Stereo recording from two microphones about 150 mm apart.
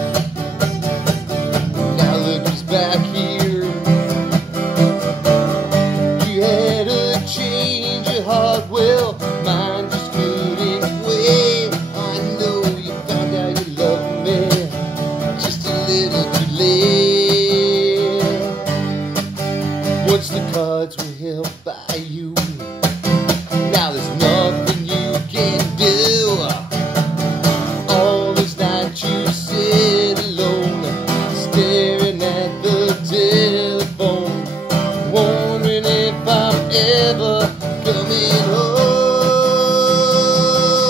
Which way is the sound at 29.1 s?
35° left (ahead or behind).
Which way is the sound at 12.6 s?
20° left (ahead or behind).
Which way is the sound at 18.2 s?
15° left (ahead or behind).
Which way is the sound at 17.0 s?
5° right (ahead or behind).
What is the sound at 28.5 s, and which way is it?
Music, 5° right (ahead or behind).